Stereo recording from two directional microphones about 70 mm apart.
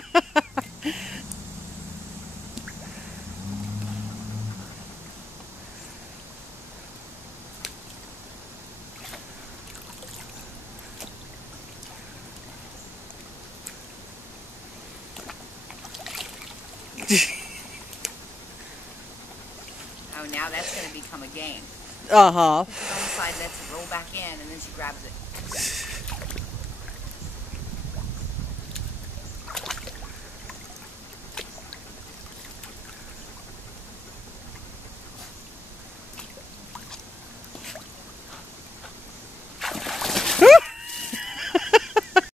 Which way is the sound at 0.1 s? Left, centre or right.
Centre.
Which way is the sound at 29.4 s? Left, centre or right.
Centre.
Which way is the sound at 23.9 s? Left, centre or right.
Left.